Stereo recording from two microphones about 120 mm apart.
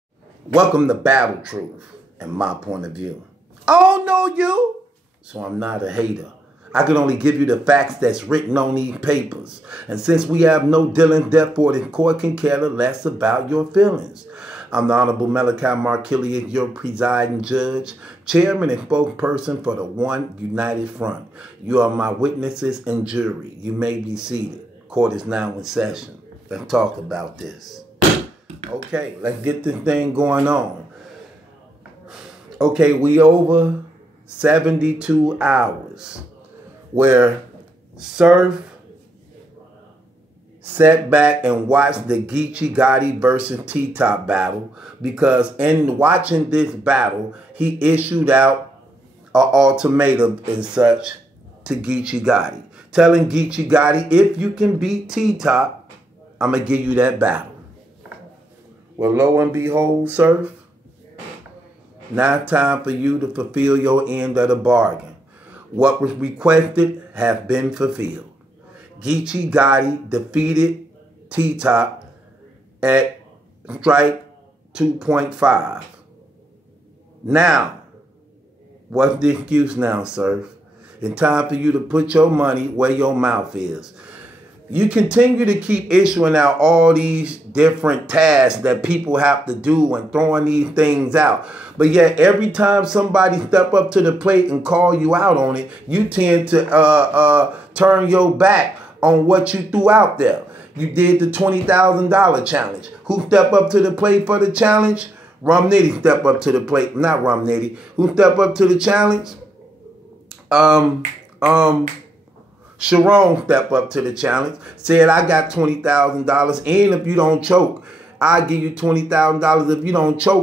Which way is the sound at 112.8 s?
10° right (ahead or behind).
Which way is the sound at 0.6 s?
10° right (ahead or behind).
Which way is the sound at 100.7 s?
15° right (ahead or behind).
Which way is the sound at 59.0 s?
20° right (ahead or behind).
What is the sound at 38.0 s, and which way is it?
Speech, 5° right (ahead or behind).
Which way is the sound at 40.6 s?
15° right (ahead or behind).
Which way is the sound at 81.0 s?
10° right (ahead or behind).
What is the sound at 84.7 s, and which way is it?
Speech, 10° right (ahead or behind).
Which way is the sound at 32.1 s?
5° right (ahead or behind).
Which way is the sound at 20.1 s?
10° right (ahead or behind).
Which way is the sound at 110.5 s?
5° right (ahead or behind).